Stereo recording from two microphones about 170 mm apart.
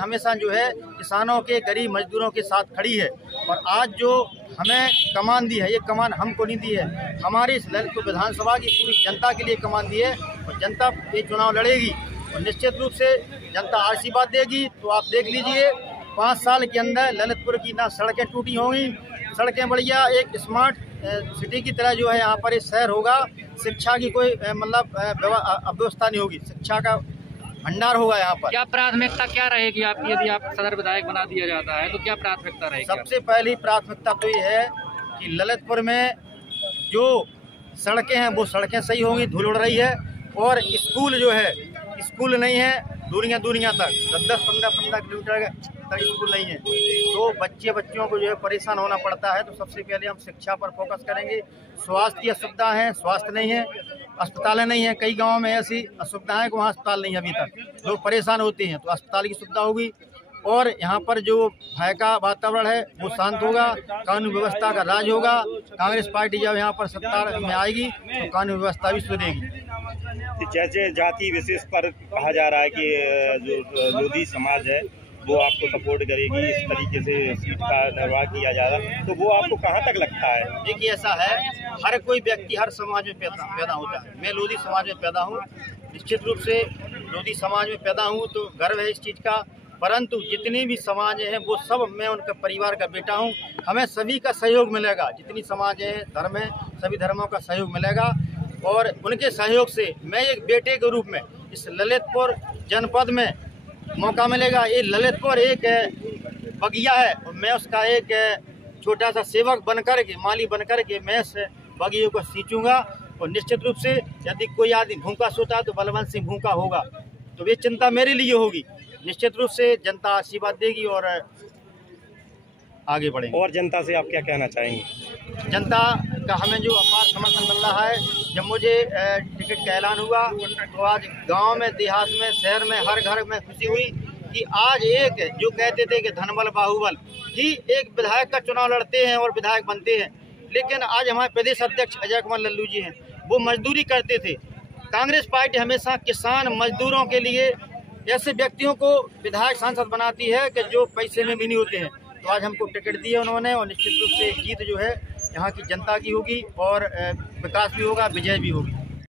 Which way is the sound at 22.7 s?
Centre (ahead or behind).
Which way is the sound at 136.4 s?
Centre (ahead or behind).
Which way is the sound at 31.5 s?
30° right (ahead or behind).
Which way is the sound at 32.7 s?
Centre (ahead or behind).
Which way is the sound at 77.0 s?
30° left (ahead or behind).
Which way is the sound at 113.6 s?
5° right (ahead or behind).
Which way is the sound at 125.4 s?
Centre (ahead or behind).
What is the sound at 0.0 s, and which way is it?
A man's voice, centre (ahead or behind).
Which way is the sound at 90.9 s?
5° left (ahead or behind).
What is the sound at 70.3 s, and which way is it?
Speech, 55° left (ahead or behind).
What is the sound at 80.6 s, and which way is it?
Speech, centre (ahead or behind).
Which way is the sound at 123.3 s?
50° left (ahead or behind).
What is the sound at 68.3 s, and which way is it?
Speech, centre (ahead or behind).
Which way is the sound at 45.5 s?
5° right (ahead or behind).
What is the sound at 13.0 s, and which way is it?
A man's voice, centre (ahead or behind).